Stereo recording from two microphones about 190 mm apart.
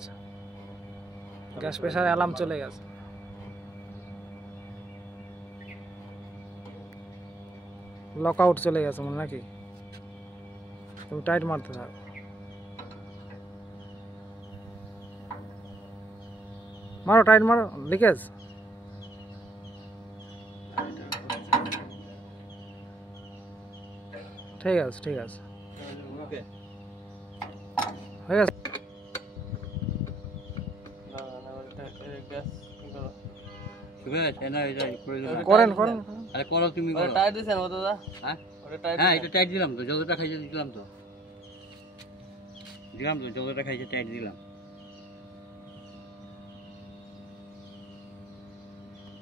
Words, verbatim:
Gas pressure alarm চলে গেছে। Lock out চলে গেছে মনে নাকি? তুমি টাইট মারতে থাকো। মারো টাইট মারো। লিকেজ ঠিক আছে ঠিক আছে হয়ে গেছে। করেন করেন আরে করো তুমি করো। টাইট দিছেন ও দাদা? হ্যাঁ ওটা টাইট। হ্যাঁ এটা টাইট দিলাম তো, যতটা খাইছে দিলাম তো দিলাম তো যতটা খাইছে টাইট দিলাম।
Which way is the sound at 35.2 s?
Centre (ahead or behind).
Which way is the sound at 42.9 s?
65° left (ahead or behind).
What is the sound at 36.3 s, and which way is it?
A man's voice, 60° left (ahead or behind).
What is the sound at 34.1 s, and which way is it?
A man's voice, 60° left (ahead or behind).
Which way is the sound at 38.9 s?
60° left (ahead or behind).